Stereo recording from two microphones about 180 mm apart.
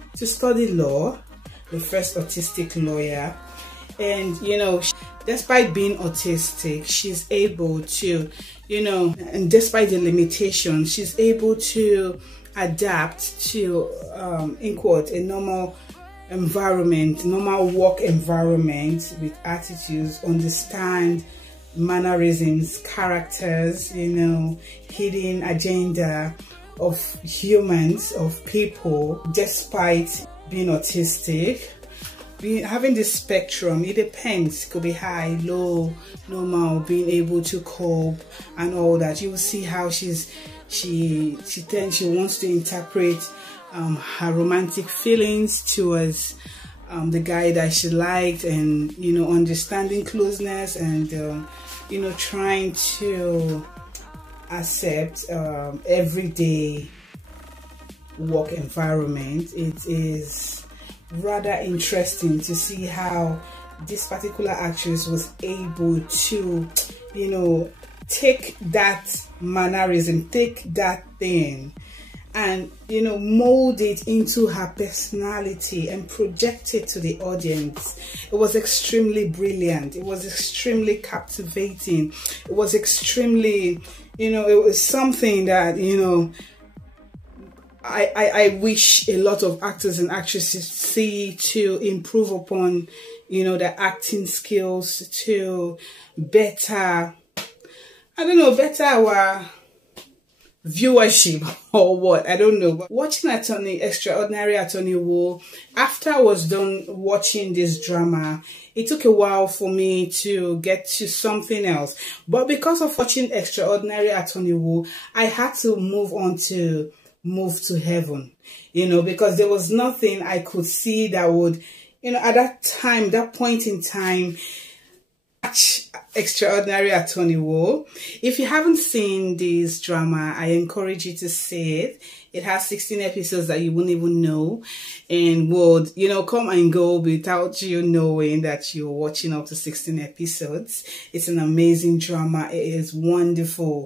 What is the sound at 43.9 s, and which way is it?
Speech, centre (ahead or behind).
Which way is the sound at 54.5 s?
15° left (ahead or behind).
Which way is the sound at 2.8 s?
Centre (ahead or behind).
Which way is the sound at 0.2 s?
15° left (ahead or behind).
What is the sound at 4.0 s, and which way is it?
Speech, 10° left (ahead or behind).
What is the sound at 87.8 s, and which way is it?
Speech, 5° left (ahead or behind).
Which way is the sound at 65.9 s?
15° left (ahead or behind).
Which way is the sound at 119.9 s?
15° left (ahead or behind).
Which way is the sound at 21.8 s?
20° left (ahead or behind).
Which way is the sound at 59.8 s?
15° left (ahead or behind).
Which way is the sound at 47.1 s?
Centre (ahead or behind).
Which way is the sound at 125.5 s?
Centre (ahead or behind).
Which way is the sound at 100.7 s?
10° left (ahead or behind).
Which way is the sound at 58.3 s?
15° left (ahead or behind).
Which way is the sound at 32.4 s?
Centre (ahead or behind).